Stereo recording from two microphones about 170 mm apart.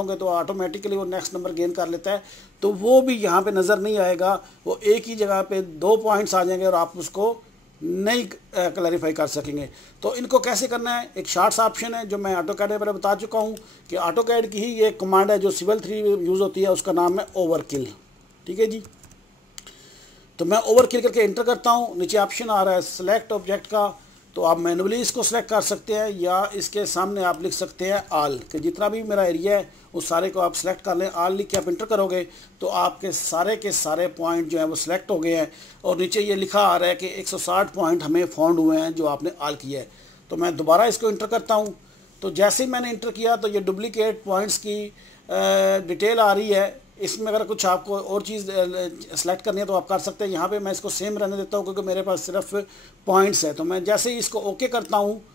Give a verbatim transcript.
होंगे तो ऑटोमेटिकली वो नेक्स्ट नंबर गेन कर लेता है, तो वो भी यहाँ पे नज़र नहीं आएगा, वो एक ही जगह पे दो पॉइंट्स आ जाएंगे और आप उसको नहीं क्लैरिफाई कर सकेंगे। तो इनको कैसे करना है, एक शार्ट्स ऑप्शन है जो मैं ऑटोकैड पर बता चुका हूँ कि ऑटोकैड की ही ये कमांड है जो सिविल थ्री यूज़ होती है, उसका नाम है ओवरकिल। ठीक है जी, तो मैं ओवरकिल करके एंटर करता हूँ, नीचे ऑप्शन आ रहा है सेलेक्ट ऑब्जेक्ट का, तो आप मैनुअली इसको सेलेक्ट कर सकते हैं या इसके सामने आप लिख सकते हैं आल, कि जितना भी मेरा एरिया है उस सारे को आप सेलेक्ट कर लें। आल लिख के आप इंटर करोगे तो आपके सारे के सारे पॉइंट जो हैं वो सिलेक्ट हो गए हैं और नीचे ये लिखा आ रहा है कि एक सौ साठ पॉइंट हमें फाउंड हुए हैं जो आपने आल किया है। तो मैं दोबारा इसको इंटर करता हूँ, तो जैसे ही मैंने इंटर किया तो ये डुप्लीकेट पॉइंट्स की डिटेल आ रही है। इसमें अगर कुछ आपको और चीज़ सेलेक्ट करनी है तो आप कर सकते हैं। यहाँ पे मैं इसको सेम रहने देता हूँ क्योंकि मेरे पास सिर्फ पॉइंट्स है। तो मैं जैसे ही इसको ओके करता हूँ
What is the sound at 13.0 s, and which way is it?
Speech, centre (ahead or behind).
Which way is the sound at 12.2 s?
15° left (ahead or behind).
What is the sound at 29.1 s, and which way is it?
Speech, 5° left (ahead or behind).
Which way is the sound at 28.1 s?
30° left (ahead or behind).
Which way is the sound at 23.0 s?
25° left (ahead or behind).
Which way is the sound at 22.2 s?
10° left (ahead or behind).